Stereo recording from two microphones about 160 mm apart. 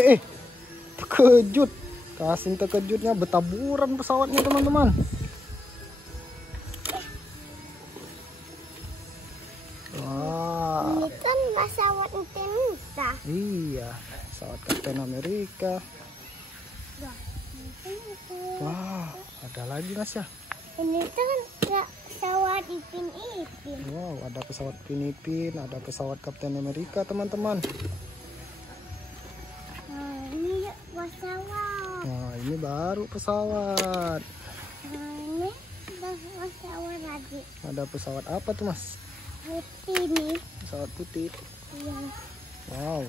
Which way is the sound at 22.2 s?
40° right (ahead or behind).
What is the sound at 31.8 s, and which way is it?
Speech, 5° right (ahead or behind).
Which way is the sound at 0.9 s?
15° right (ahead or behind).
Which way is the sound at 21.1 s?
60° right (ahead or behind).